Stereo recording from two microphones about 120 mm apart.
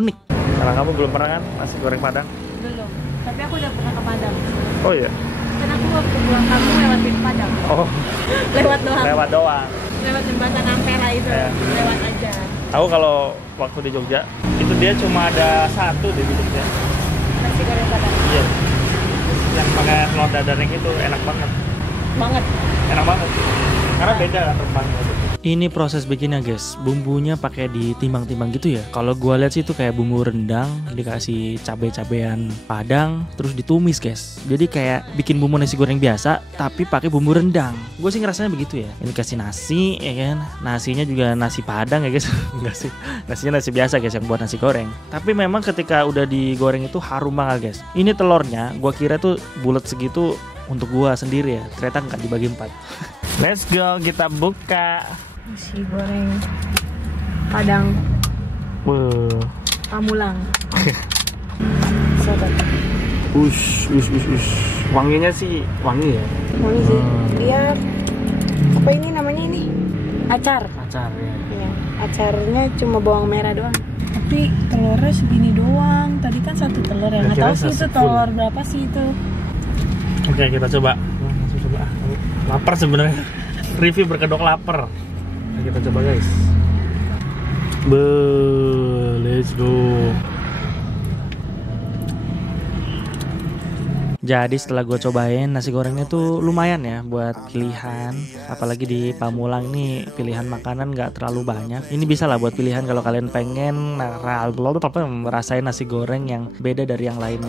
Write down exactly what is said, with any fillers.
unik. Kalau kamu belum pernah kan nasi goreng Padang? Belum, tapi aku udah pernah ke Padang. Oh iya? Karena aku waktu pulang kampung lewatin Padang. Oh. Lewat doang. Lewat doang. Lewat jembatan Ampera itu, ya. Lewat aja. Aku kalau waktu di Jogja, itu dia cuma ada satu di Jogja. Nasi goreng Padang? Iya. Yang pakai telur dadarnya itu enak banget. Banget? Enak banget. Karena beda kan rempahnya gitu. Ini proses bikinnya guys, bumbunya pakai ditimbang-timbang gitu ya. Kalau gua lihat sih itu kayak bumbu rendang, dikasih cabai-cabean Padang, terus ditumis guys. Jadi kayak bikin bumbu nasi goreng biasa, tapi pakai bumbu rendang. Gue sih ngerasanya begitu ya. Ini kasih nasi, ya kan? Nasinya juga nasi Padang ya guys. Enggak sih, nasinya nasi biasa guys yang buat nasi goreng. Tapi memang ketika udah digoreng itu harum banget guys. Ini telurnya, gua kira tuh bulat segitu untuk gua sendiri ya. Ternyata nggak dibagi empat. Let's go, kita buka. Nasi goreng Padang Pamulang. Sobat. Ush, ush, ush, ush. Wanginya sih wangi ya. Wangi sih. Hmm. Dia apa ini namanya ini? Acar. Acar ya. Ya. Acarnya cuma bawang merah doang. Tapi telurnya segini doang. Tadi kan satu telur ya. Nggak tahu sih itu telur berapa sih itu. Oke, kita coba. Langsung coba. Lapar sebenarnya. Review berkedok lapar. Kita coba guys. Be, let's go. Jadi setelah gue cobain nasi gorengnya tuh lumayan ya buat pilihan. Apalagi di Pamulang nih pilihan makanan nggak terlalu banyak. Ini bisa lah buat pilihan kalau kalian pengen ngerasain nasi goreng yang beda dari yang lainnya.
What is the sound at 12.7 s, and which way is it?
Speech, 15° left (ahead or behind).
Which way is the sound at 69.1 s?
15° left (ahead or behind).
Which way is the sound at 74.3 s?
15° right (ahead or behind).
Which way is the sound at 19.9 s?
15° left (ahead or behind).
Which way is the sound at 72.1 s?
15° left (ahead or behind).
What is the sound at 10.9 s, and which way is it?
Speech, 15° left (ahead or behind).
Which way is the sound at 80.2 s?
15° left (ahead or behind).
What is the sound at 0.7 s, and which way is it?
Speech, 25° left (ahead or behind).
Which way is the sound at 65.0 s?
15° left (ahead or behind).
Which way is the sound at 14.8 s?
15° left (ahead or behind).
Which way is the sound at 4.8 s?
30° left (ahead or behind).